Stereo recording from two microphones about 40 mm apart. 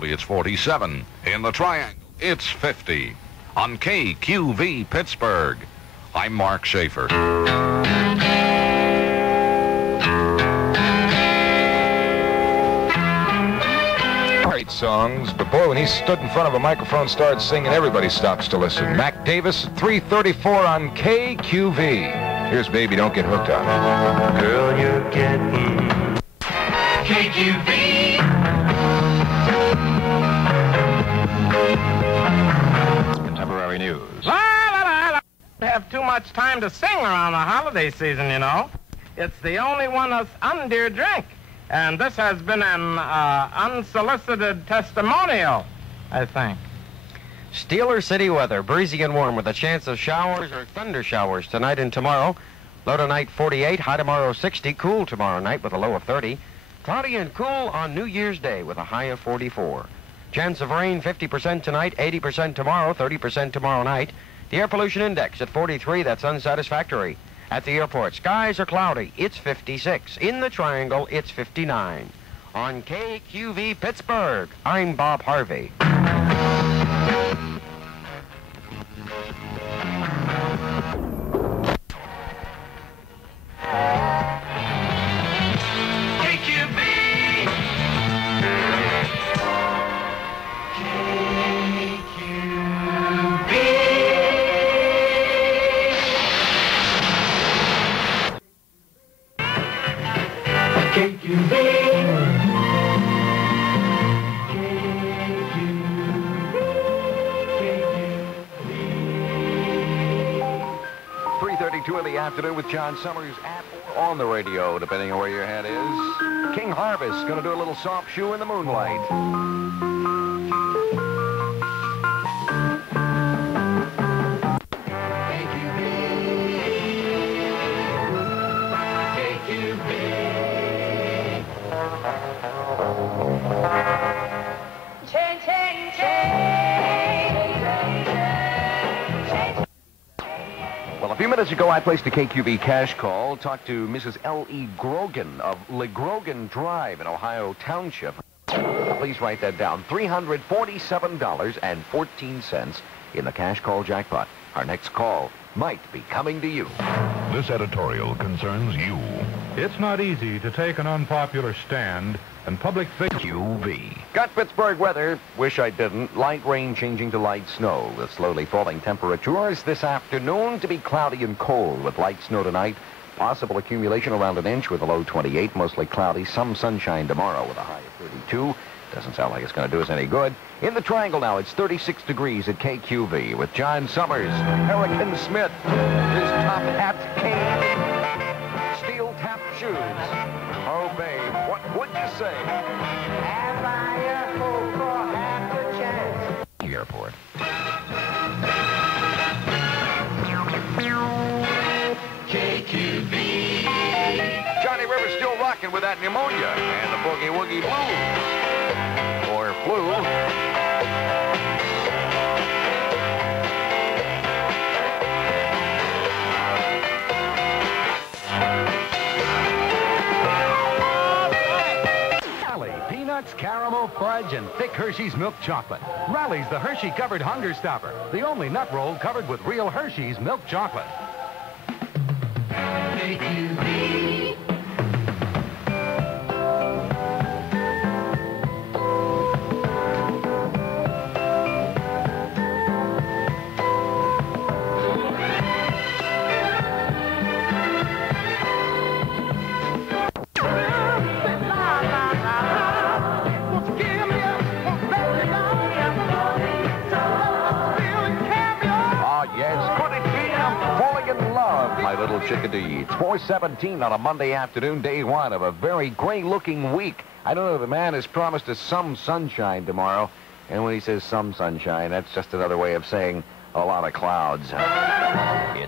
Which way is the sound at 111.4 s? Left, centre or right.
Right.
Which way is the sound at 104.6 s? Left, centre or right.
Right.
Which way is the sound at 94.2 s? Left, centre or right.
Centre.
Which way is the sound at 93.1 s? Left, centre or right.
Centre.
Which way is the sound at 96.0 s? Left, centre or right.
Centre.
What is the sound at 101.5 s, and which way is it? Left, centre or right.
Train, right.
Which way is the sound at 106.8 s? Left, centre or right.
Right.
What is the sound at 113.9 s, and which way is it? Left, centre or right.
Speech, right.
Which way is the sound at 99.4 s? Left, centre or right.
Right.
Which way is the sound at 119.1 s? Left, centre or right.
Centre.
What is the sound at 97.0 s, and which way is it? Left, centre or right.
Vehicle, centre.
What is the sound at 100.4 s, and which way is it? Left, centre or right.
Music, centre.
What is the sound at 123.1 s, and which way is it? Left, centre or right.
Music, centre.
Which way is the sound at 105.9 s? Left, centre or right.
Right.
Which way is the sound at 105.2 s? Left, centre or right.
Right.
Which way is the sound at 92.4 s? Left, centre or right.
Centre.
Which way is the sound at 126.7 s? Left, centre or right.
Centre.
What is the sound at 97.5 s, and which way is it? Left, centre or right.
Vehicle, centre.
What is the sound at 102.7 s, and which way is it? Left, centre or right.
Music, centre.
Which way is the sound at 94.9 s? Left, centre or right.
Centre.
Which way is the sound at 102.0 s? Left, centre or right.
Right.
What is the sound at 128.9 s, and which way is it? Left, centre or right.
Music, right.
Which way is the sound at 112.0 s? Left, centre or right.
Right.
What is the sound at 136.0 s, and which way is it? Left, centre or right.
Music, right.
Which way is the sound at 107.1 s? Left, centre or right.
Right.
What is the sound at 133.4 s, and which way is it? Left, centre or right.
Music, centre.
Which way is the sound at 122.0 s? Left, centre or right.
Right.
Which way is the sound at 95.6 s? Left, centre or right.
Centre.